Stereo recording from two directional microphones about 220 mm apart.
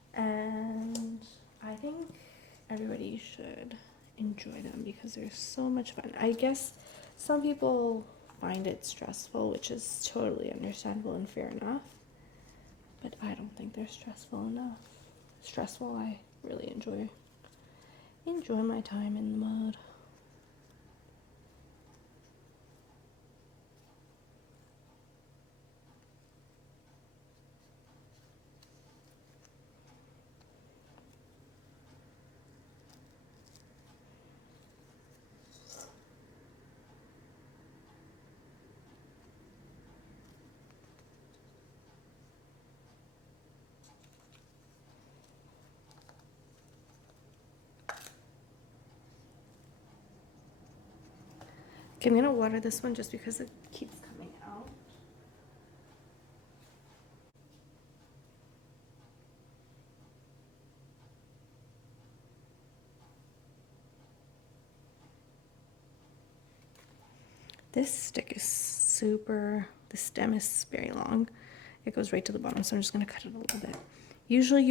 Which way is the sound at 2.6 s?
55° left (ahead or behind).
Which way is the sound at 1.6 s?
55° left (ahead or behind).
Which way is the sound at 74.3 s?
55° left (ahead or behind).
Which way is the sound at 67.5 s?
55° left (ahead or behind).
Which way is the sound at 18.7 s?
45° left (ahead or behind).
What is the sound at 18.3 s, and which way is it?
Speech, 45° left (ahead or behind).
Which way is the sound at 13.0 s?
50° left (ahead or behind).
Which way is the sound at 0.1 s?
50° left (ahead or behind).